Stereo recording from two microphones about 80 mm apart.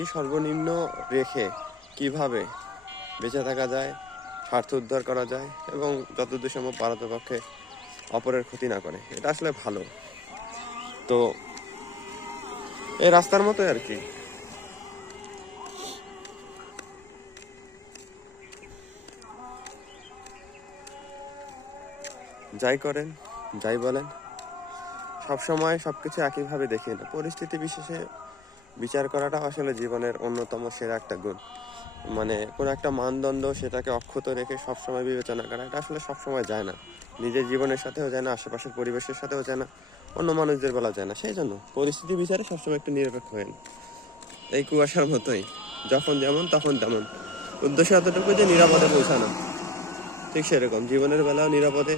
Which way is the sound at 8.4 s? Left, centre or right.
Right.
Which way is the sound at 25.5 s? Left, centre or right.
Right.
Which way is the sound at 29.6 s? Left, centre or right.
Right.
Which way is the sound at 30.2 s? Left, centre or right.
Right.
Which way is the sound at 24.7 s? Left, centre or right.
Right.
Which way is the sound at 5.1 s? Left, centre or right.
Right.